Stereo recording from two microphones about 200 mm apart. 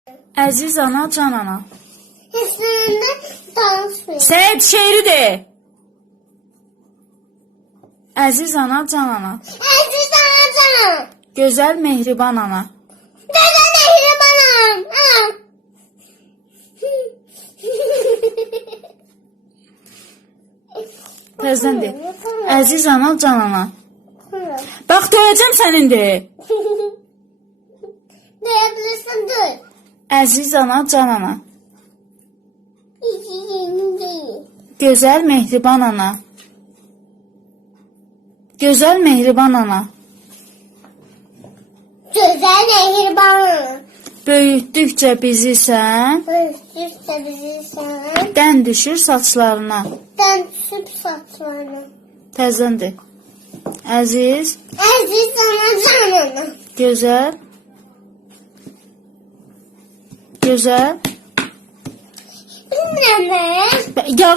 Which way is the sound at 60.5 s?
10° left (ahead or behind).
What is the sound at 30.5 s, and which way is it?
A woman's voice, 10° left (ahead or behind).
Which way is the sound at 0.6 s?
10° left (ahead or behind).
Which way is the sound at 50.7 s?
25° left (ahead or behind).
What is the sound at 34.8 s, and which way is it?
A woman's voice, 10° left (ahead or behind).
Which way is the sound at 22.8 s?
15° left (ahead or behind).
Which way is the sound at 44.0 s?
10° left (ahead or behind).